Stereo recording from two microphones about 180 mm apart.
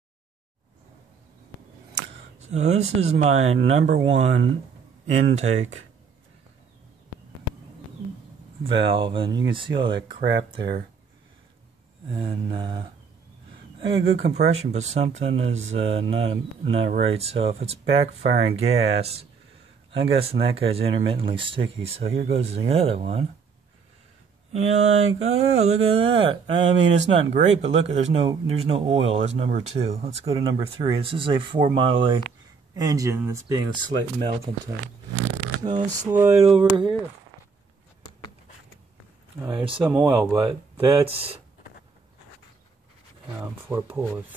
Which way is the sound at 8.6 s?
30° right (ahead or behind).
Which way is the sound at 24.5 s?
40° right (ahead or behind).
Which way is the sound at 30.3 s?
20° right (ahead or behind).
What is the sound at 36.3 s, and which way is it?
Speech, 30° right (ahead or behind).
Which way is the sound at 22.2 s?
35° right (ahead or behind).